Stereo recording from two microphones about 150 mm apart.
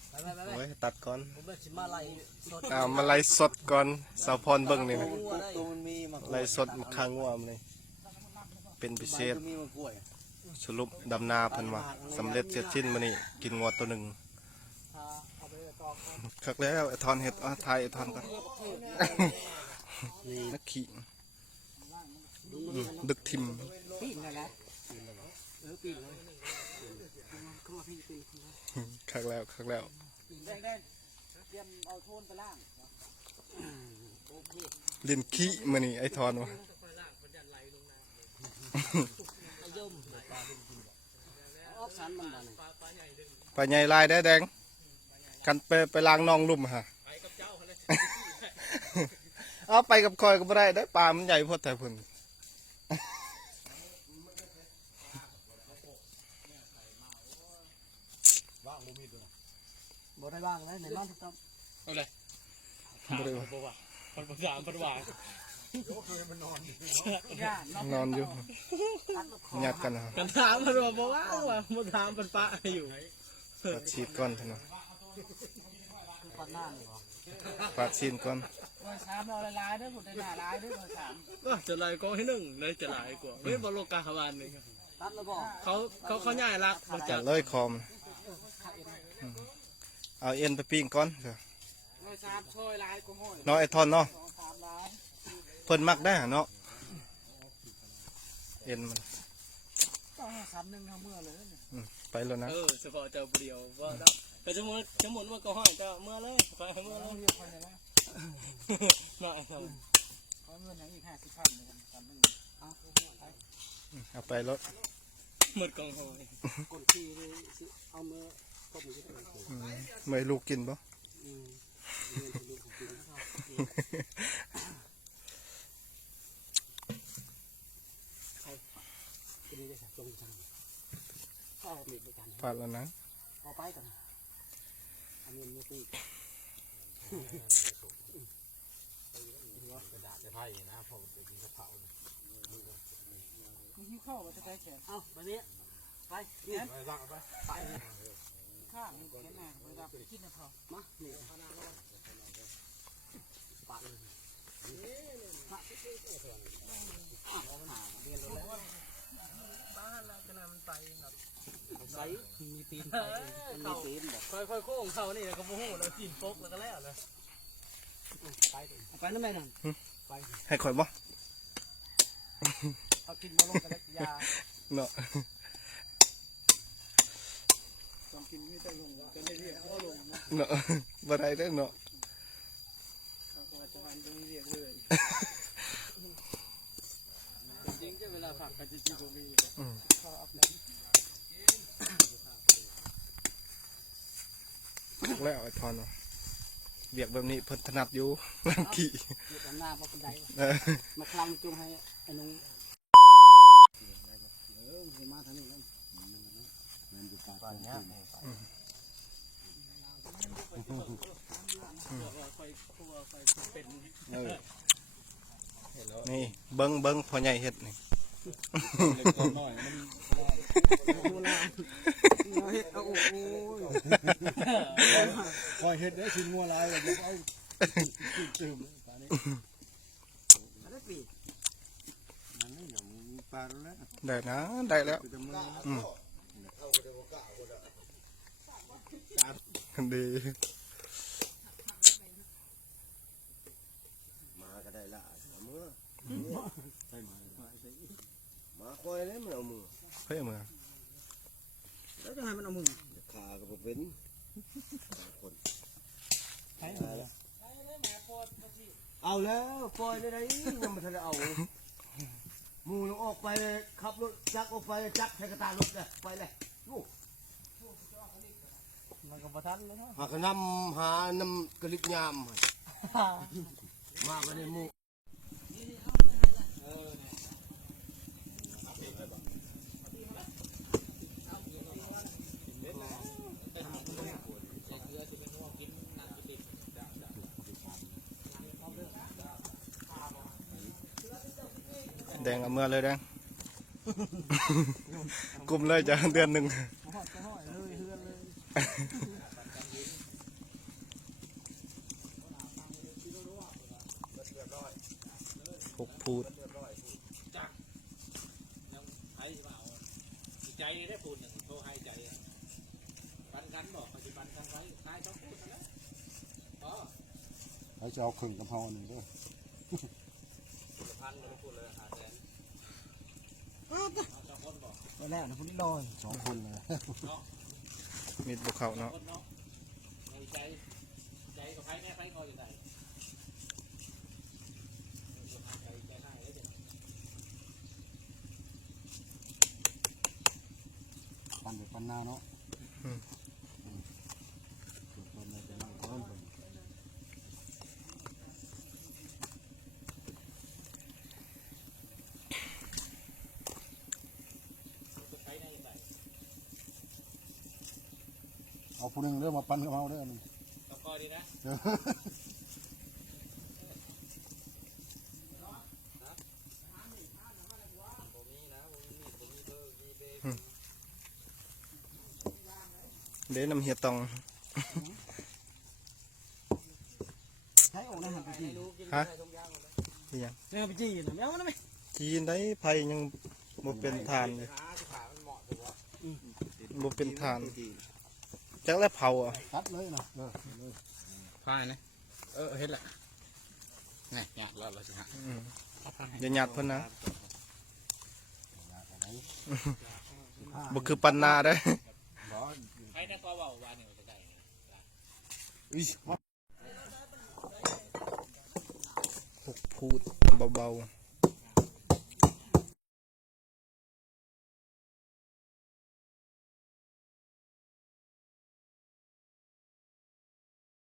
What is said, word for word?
โอ้ยตัดก่อนอ่ามาไล่สดก่อนสาวพรเบิ้งนี่นะไล่สดมาค้างวัวมันเลยเป็นพิเศษสรุปดำนาเพิ่นว่าสำเร็จเสร็จสิ้นมานี่กินงัวตัวหนึ่งคักแล้วไอทอนเห็ดไทยไอทอนก่อนนักขี่ดึกทิมคักแล้วคักแล้วเรียนขี้มานี่ไอทอนวะปลาใหญ่ลายได้แดงกันไปไปล้างนองลุ่มฮะเอาไปกับคอยก็ไม่ได้ได้ปลามันใหญ่พอแต่พุ่นบ่ได้บ้างเลยในน้องทุกท่านเอาเลยบ่ได้บ้างคนประสานประวานนอนอยู่หยัดกันนะกันถามมันบอกว่าว่ามันถามเป็นปะอยู่ปัดชีดก้อนท่านปัดชีดก้อนสามเราลายด้วยหมดได้หนาลายด้วยสามก็จะลายก็ให้หนึ่งเลยจะลายกว่าไม่บอลโลกาฮาวานเลยเขาเขาเขาใหญ่รักมาจัดเลยคอมเอาเอ็นไปปิ้งก้อนเนาะไอทอนเนาะเพิ่นมักได้เนาะเอ็นมันสามหนึ่งทำเมื่อเลยไปแล้วนะเออเฉพาะเจ้าเดียวว่าแต่จะหมุนจะหมุนว่าก็ห้องเจ้าเมื่อเลยไปเมื่อเลยน่าเขาเขาเงินอย่างอีกห้าสิบพันเลยสามหนึ่งเอาไปรถหมดกองหอยก้นขี้เลยเอาเมื่อต้มไม่ลูกกินปะพลาดแล้วนะพอไปกันอันนี้ไม่ตีกระดาษจะไพ่นะพอไปกินกระเพรามีหิ้วข้าวมาจะได้แขนเอาแบบนี้ไปนี่ไปวางไปไปข้าวมีแขนหน้าไปรับกินกระเพรามาเนี่ยปาดเลยปาดเอาหนาเรียนรู้แล้วบ้านอะไรกันมันไปแบบใส่มีตีนมีตีนแบบค่อยๆโค้งเขานี่แล้วก็โมโหแล้วตีนฟกแล้วก็แล้วเลยไปไปนั่นไหมหน่อยไปให้ข่อยบ่เขากินมาลงกันแล้วยาเนาะตอนกินไม่ได้ลงจะไม่เรียกเขาลงเนาะบ่ได้ได้เนาะเขาก็จะมันต้องเรียกเลยจริงๆเวลาผักกันจริงๆผมมีเขาอัพแล้วไอ้ทอนเบียกแบบนี้เพิ่นถนัดอยู่ลังขี่หน้าพอคนใดมาคลำจุงให้ไอ้นุ่งเออมันมาทางนี้แล้วมันอยู่ป่าเนี้ยนี่เบิ้งเบิ้งพอใหญ่เห็ดนี่เฮ็ดเอาโอ้ยพอเฮ็ดได้ชิ้นงัวลายแล้วเอาตื่มตอนนี้ ได้นะได้แล้วอืมดีมาก็ได้ละมือมาคอยเลยมันเอามือเฮ้ยมือแล้วจะให้มันเอามือขาก็บ่เป็นคนเอาแล้วปล่อยได้ไหนยังไม่ทันได้เอามูลงออกไปขับรถจักออกไปจักใช้กระตารถเลยไปเลยลูกมันก็ประทันเลยเนาะหากนำหานำกระลิบยามมาไปในมูแดงเอาเมื่อเลยแดงกลุ่มเลยจะเดือนหนึ่งหกพูดใจได้พูดหนึ่งโทรให้ใจปันกันบอกปัจจุบันกันไว้ใครต้องพูดแล้วพอเขาจะเอาขึงกับเขาหนึ่งด้วยพันเราพูดเลยหาแสนสองคนบอกไปแล้วนะพวกนี้ลอยสองคนเลยมิดบุกเขาเนาะใจใจกับใครแม่ใครคอยอยู่ไหนปันเด็กปันนาเนาะเอาผู้หนึ่งเรื่องมาปั้นกับเราได้หนึ่งต้องคอยดีนะเดี๋ยวนำเหี่ยตองใช้ออกได้หันไปจีฮะที่ยังเนี่ยไปจีนะไม่เอานะไหมจีนได้ไผ่ยังโมเป็นทานเลยโมเป็นทานจักแล้วเผาอ่ะตัดเลยนะพายนะเออเห็นแหละนี่หยาดแล้วเราจะหักเดี๋ยวหยาดเพิ่นนะบุกคือปันนาได้ให้นักว่าเบาวันนี้จะได้หกพูดเบาๆ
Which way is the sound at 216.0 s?
Centre (ahead or behind).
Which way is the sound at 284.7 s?
35° right (ahead or behind).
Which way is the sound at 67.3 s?
Centre (ahead or behind).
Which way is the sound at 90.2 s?
Centre (ahead or behind).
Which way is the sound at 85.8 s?
90° right.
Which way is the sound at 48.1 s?
25° right (ahead or behind).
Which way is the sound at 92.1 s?
90° right.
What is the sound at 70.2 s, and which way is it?
Speech, 90° right.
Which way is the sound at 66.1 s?
70° right (ahead or behind).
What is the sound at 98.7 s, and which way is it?
Speech, 10° right (ahead or behind).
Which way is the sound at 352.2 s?
Centre (ahead or behind).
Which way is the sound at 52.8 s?
25° right (ahead or behind).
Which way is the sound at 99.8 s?
5° left (ahead or behind).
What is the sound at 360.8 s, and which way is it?
Speech, 40° right (ahead or behind).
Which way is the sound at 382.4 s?
20° left (ahead or behind).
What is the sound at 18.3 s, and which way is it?
Speech, 75° right (ahead or behind).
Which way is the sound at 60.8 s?
35° right (ahead or behind).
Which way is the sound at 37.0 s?
90° right.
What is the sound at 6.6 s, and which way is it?
Speech, 15° right (ahead or behind).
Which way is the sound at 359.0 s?
30° right (ahead or behind).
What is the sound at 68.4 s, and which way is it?
Speech, 80° right.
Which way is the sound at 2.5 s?
10° right (ahead or behind).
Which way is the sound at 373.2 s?
Centre (ahead or behind).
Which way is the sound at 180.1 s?
Centre (ahead or behind).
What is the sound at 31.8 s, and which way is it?
A man's voice, 5° right (ahead or behind).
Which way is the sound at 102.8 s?
80° right.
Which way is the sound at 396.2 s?
Centre (ahead or behind).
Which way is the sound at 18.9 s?
5° right (ahead or behind).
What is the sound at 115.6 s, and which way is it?
Speech, 90° right.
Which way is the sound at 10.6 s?
5° right (ahead or behind).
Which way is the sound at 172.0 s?
Centre (ahead or behind).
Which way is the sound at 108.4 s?
50° right (ahead or behind).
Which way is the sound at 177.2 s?
Centre (ahead or behind).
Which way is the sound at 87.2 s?
Centre (ahead or behind).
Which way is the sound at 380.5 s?
90° left.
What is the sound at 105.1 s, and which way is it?
Speech, 50° right (ahead or behind).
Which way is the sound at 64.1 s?
60° right (ahead or behind).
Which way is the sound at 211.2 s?
10° right (ahead or behind).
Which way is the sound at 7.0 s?
35° right (ahead or behind).